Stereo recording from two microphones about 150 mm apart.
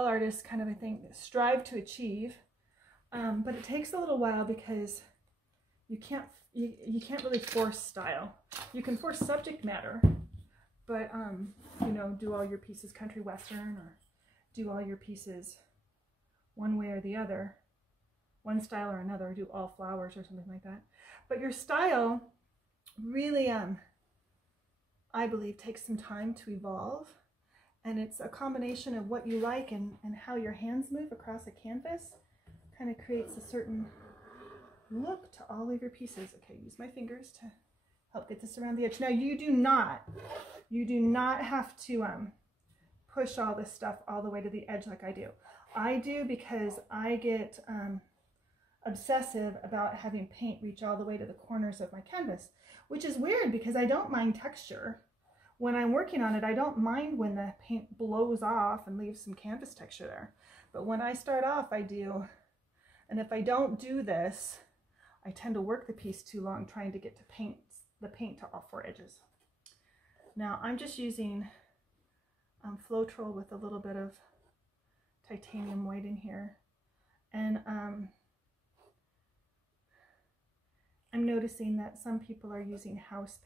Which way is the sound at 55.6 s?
5° right (ahead or behind).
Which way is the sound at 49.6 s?
30° right (ahead or behind).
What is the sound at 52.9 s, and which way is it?
Speech, 25° right (ahead or behind).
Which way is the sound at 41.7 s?
10° right (ahead or behind).